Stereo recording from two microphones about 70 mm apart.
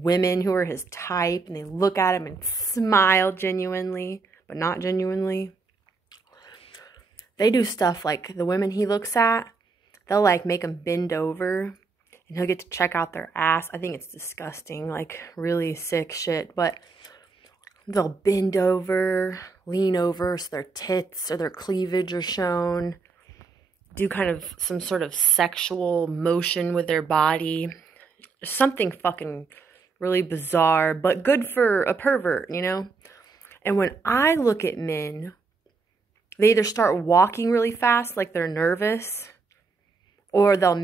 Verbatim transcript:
women who are his type, and they look at him and smile genuinely, but not genuinely. They do stuff like the women he looks at, they'll like make him bend over and he'll get to check out their ass. I think it's disgusting, like really sick shit, but they'll bend over, lean over so their tits or their cleavage are shown, do kind of some sort of sexual motion with their body. Something fucking really bizarre, but good for a pervert, you know? And when I look at men, they either start walking really fast like they're nervous, or they'll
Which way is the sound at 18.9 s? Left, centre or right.
Left.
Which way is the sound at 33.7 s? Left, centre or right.
Left.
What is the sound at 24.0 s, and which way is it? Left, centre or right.
Speech, left.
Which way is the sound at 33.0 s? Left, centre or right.
Left.